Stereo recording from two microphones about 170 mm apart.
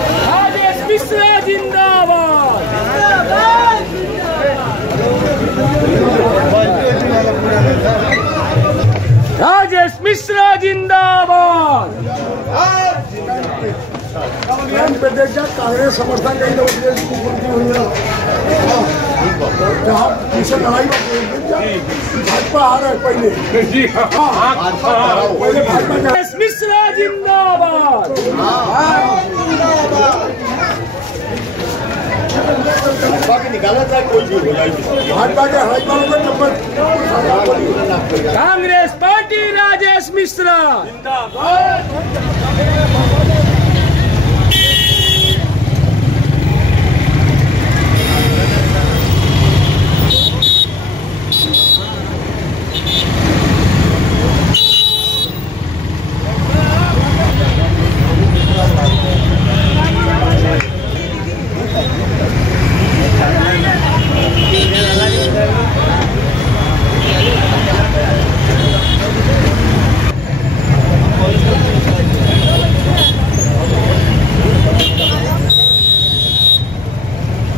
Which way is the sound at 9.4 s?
20° left (ahead or behind).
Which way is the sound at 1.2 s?
60° left (ahead or behind).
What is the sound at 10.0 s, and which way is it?
Speech, centre (ahead or behind).